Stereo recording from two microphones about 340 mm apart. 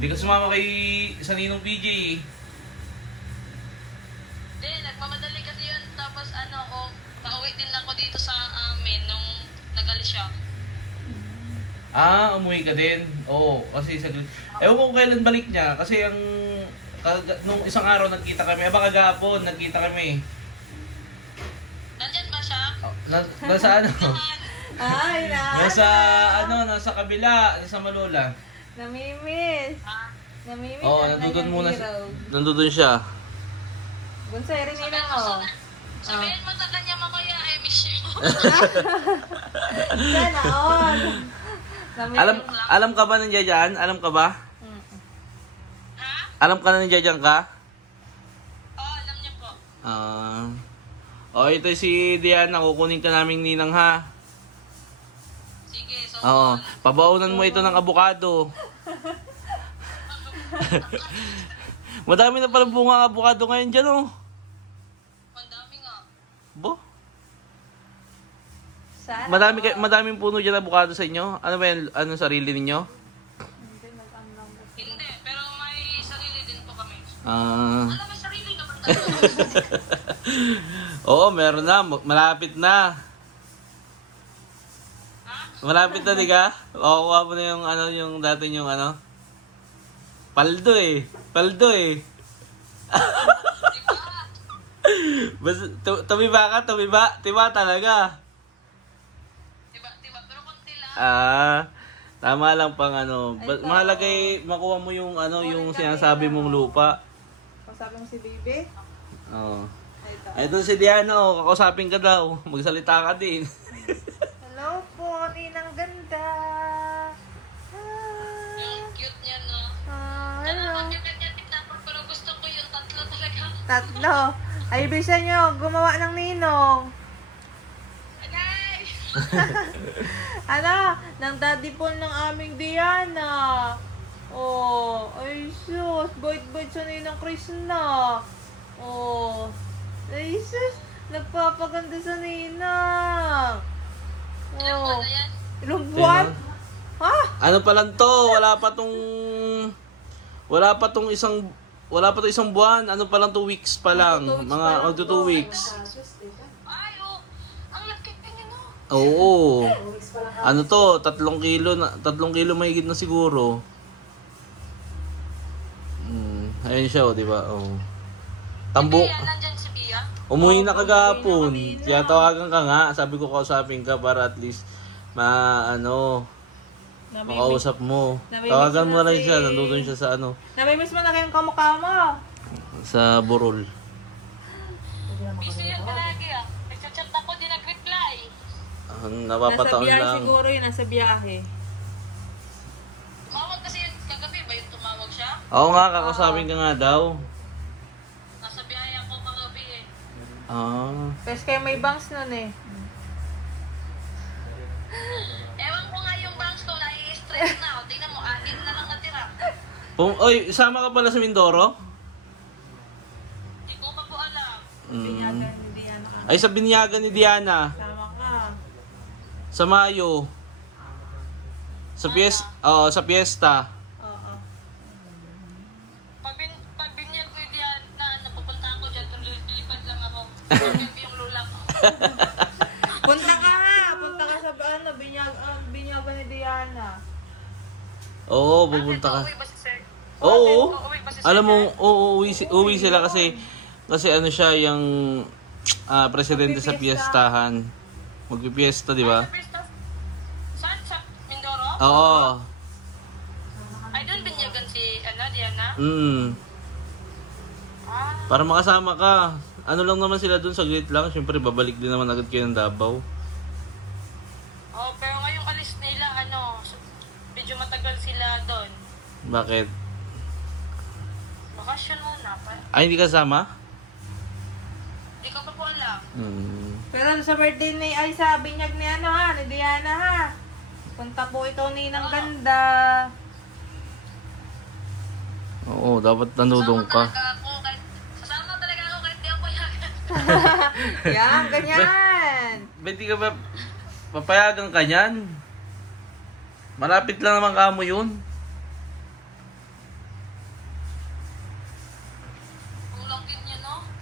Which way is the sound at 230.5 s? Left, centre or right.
Right.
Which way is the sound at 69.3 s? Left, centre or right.
Centre.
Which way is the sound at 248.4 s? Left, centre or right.
Right.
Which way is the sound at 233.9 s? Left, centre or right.
Left.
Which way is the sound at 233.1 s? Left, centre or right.
Left.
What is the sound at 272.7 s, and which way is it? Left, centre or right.
A man's voice, right.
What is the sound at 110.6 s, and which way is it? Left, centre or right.
Speech, right.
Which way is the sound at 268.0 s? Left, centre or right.
Centre.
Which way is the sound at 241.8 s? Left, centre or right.
Right.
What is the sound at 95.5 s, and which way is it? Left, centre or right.
Speech, centre.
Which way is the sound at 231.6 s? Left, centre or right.
Centre.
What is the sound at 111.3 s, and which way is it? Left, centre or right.
A man's voice, right.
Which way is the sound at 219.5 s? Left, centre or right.
Right.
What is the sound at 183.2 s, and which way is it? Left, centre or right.
Speech, right.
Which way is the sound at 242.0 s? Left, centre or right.
Right.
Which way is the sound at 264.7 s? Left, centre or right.
Centre.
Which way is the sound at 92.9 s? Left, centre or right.
Centre.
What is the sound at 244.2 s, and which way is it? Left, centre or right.
A man's voice, centre.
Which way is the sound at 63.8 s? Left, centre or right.
Right.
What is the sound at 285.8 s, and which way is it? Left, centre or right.
A man's voice, right.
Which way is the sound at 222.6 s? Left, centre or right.
Right.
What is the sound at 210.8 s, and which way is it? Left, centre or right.
Speech, right.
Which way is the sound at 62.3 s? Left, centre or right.
Right.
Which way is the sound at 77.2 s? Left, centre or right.
Right.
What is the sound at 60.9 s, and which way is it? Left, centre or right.
Chuckle, right.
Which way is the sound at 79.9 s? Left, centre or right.
Centre.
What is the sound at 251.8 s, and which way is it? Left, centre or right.
A man's voice, right.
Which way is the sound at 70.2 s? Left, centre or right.
Centre.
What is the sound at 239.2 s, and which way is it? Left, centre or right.
Music, centre.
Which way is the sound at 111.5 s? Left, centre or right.
Right.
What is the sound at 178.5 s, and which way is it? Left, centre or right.
A man's voice, centre.